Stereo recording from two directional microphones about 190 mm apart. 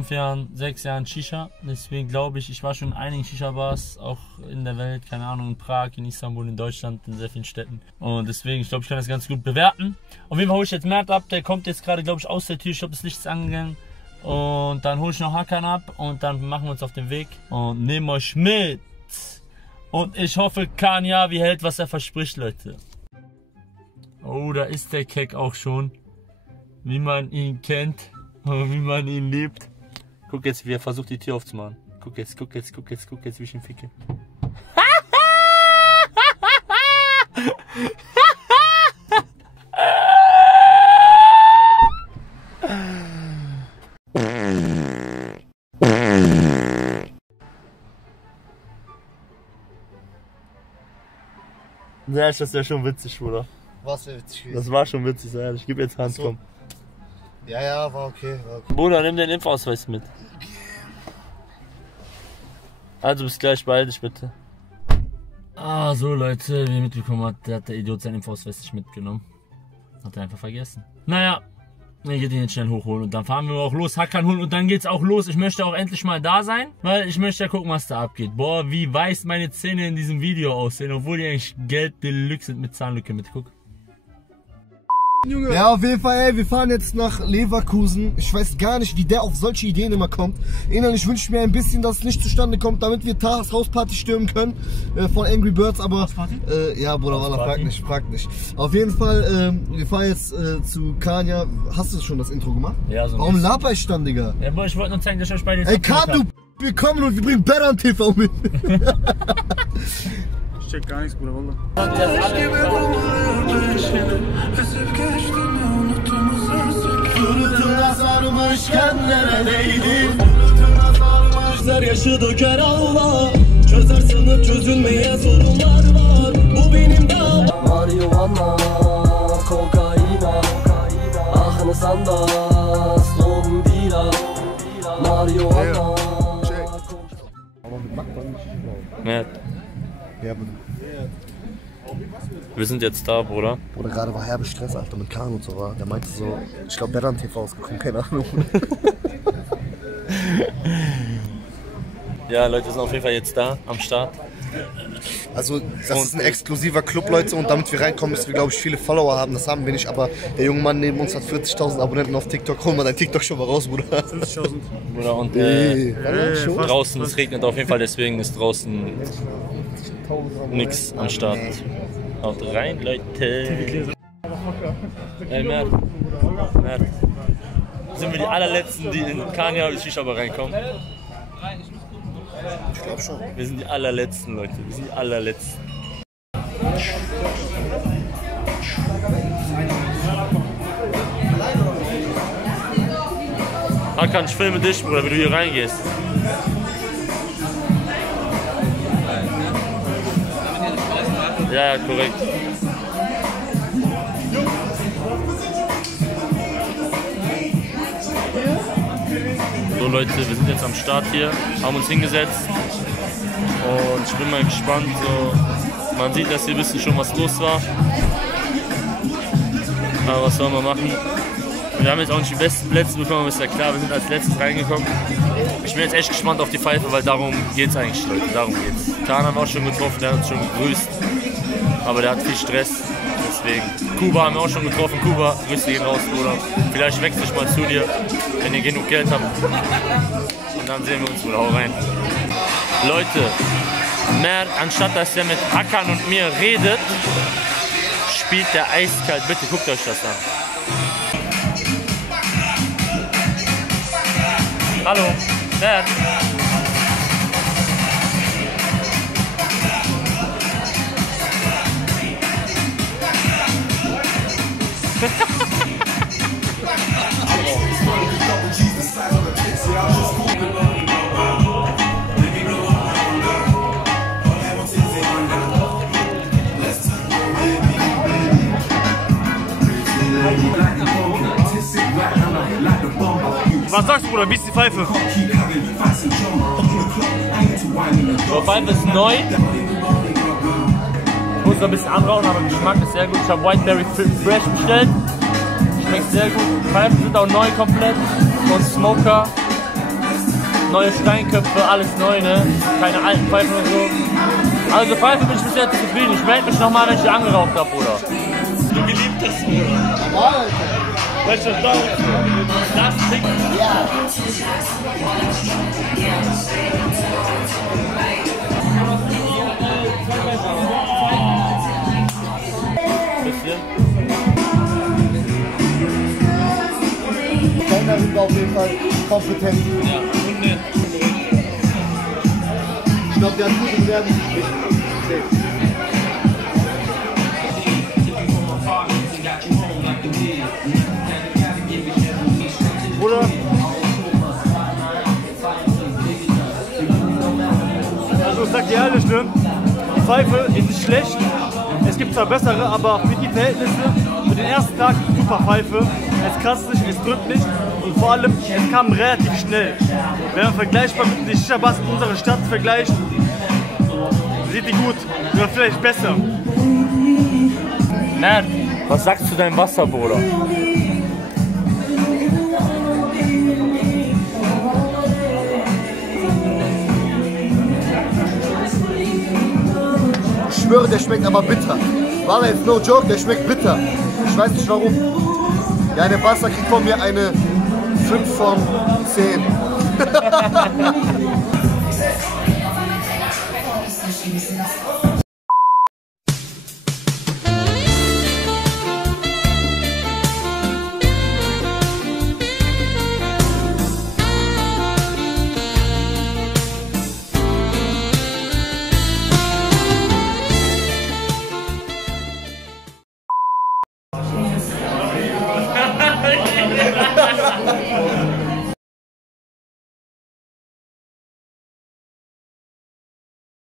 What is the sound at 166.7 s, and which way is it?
Speech, 5° right (ahead or behind).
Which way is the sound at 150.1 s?
5° right (ahead or behind).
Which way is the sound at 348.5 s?
5° left (ahead or behind).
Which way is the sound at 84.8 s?
Centre (ahead or behind).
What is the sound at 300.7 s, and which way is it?
Speech, 5° right (ahead or behind).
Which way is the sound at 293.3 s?
Centre (ahead or behind).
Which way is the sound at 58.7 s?
30° left (ahead or behind).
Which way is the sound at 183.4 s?
Centre (ahead or behind).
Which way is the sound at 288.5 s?
5° right (ahead or behind).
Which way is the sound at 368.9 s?
20° left (ahead or behind).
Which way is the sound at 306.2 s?
5° right (ahead or behind).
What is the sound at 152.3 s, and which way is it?
Speech, centre (ahead or behind).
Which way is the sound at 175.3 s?
30° right (ahead or behind).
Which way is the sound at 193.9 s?
Centre (ahead or behind).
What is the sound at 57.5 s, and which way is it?
Speech, 5° right (ahead or behind).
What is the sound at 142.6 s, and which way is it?
Speech, 10° right (ahead or behind).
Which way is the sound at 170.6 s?
Centre (ahead or behind).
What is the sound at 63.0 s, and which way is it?
Speech, 20° left (ahead or behind).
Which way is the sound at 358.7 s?
5° right (ahead or behind).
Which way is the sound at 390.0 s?
Centre (ahead or behind).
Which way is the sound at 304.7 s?
Centre (ahead or behind).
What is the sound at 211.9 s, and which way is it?
Music, centre (ahead or behind).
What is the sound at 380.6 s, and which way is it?
Speech, 5° right (ahead or behind).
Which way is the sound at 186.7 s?
Centre (ahead or behind).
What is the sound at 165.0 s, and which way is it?
Speech, 5° right (ahead or behind).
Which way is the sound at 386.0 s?
Centre (ahead or behind).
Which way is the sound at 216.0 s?
Centre (ahead or behind).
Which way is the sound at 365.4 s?
Centre (ahead or behind).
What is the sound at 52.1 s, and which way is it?
Speech, 10° left (ahead or behind).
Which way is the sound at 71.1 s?
5° right (ahead or behind).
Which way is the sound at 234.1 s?
Centre (ahead or behind).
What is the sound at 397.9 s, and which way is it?
Music, centre (ahead or behind).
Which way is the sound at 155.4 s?
25° left (ahead or behind).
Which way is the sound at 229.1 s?
Centre (ahead or behind).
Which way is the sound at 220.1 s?
Centre (ahead or behind).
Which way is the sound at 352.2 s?
5° right (ahead or behind).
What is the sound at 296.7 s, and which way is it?
Speech, 5° right (ahead or behind).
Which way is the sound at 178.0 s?
5° right (ahead or behind).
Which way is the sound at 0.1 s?
5° left (ahead or behind).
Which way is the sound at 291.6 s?
5° right (ahead or behind).